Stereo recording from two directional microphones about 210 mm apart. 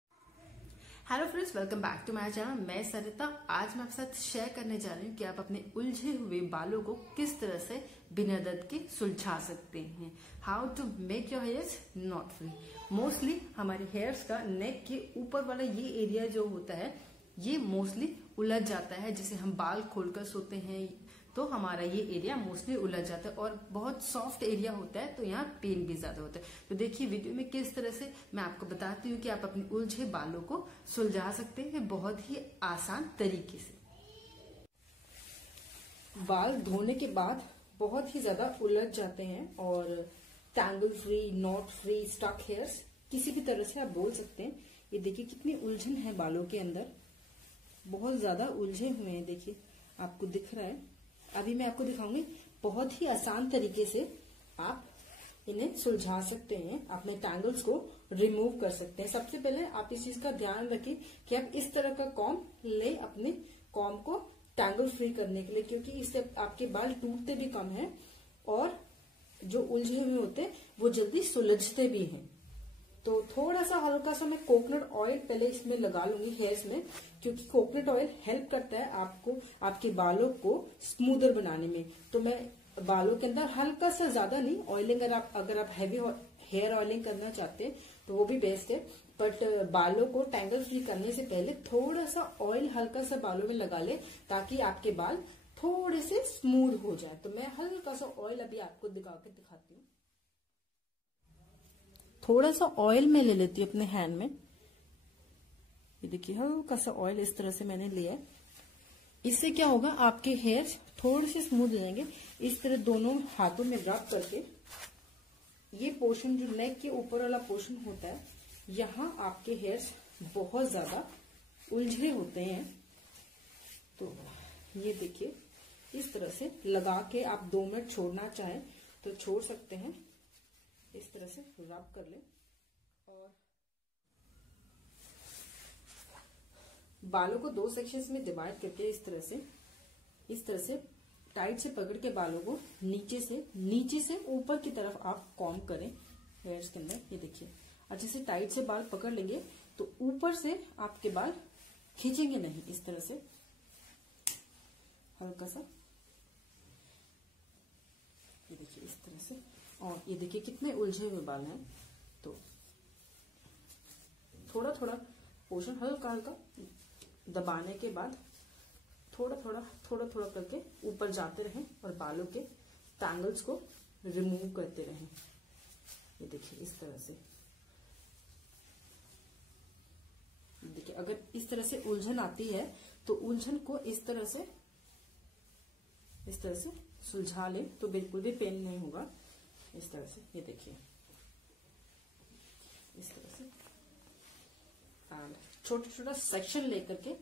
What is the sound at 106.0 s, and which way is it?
Speech, 30° left (ahead or behind).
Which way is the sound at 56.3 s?
25° left (ahead or behind).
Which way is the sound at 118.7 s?
30° left (ahead or behind).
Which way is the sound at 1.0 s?
5° left (ahead or behind).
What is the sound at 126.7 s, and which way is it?
A woman's voice, 30° left (ahead or behind).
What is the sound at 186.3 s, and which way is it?
Speech, 20° left (ahead or behind).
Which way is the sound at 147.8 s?
25° left (ahead or behind).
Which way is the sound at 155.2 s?
25° left (ahead or behind).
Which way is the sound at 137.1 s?
20° left (ahead or behind).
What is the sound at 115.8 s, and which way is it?
A woman's voice, 30° left (ahead or behind).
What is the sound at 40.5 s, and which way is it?
A woman's voice, 30° left (ahead or behind).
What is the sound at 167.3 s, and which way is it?
Speech, 20° left (ahead or behind).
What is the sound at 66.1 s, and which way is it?
A woman's voice, 30° left (ahead or behind).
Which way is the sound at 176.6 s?
20° left (ahead or behind).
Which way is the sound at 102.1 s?
25° left (ahead or behind).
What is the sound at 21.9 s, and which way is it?
A woman's voice, 5° left (ahead or behind).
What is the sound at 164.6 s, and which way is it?
Speech, 20° left (ahead or behind).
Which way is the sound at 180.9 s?
25° left (ahead or behind).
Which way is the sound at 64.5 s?
25° left (ahead or behind).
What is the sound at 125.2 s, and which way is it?
Speech, 30° left (ahead or behind).